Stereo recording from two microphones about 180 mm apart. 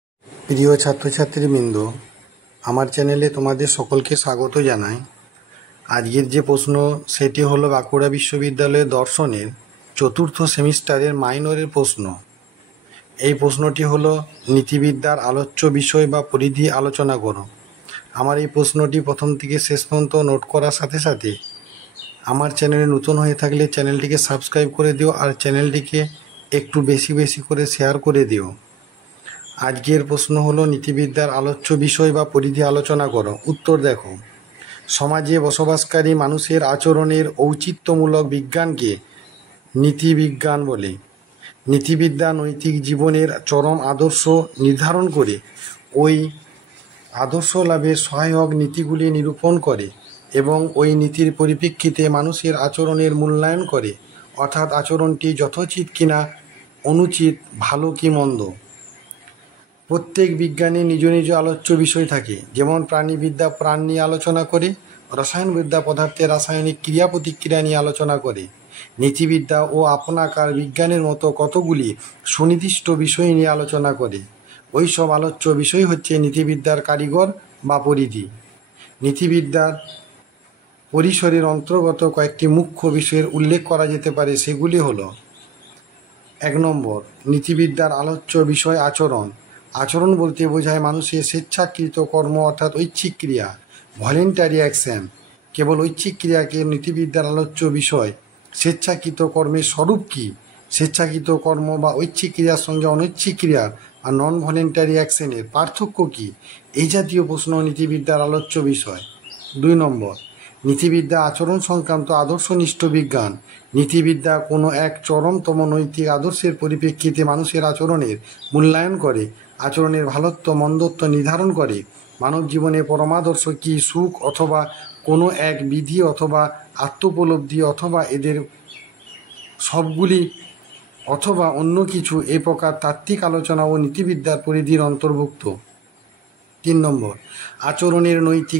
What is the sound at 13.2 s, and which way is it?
Speech, 40° right (ahead or behind).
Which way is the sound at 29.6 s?
40° right (ahead or behind).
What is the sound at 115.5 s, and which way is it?
A man's voice, 45° right (ahead or behind).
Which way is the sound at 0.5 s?
20° right (ahead or behind).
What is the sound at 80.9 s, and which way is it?
Speech, 45° right (ahead or behind).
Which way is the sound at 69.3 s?
45° right (ahead or behind).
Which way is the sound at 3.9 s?
35° right (ahead or behind).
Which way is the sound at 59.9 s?
50° right (ahead or behind).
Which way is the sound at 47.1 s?
30° right (ahead or behind).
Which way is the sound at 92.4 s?
45° right (ahead or behind).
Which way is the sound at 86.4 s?
45° right (ahead or behind).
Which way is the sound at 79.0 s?
45° right (ahead or behind).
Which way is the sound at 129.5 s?
50° right (ahead or behind).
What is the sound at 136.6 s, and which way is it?
A man's voice, 45° right (ahead or behind).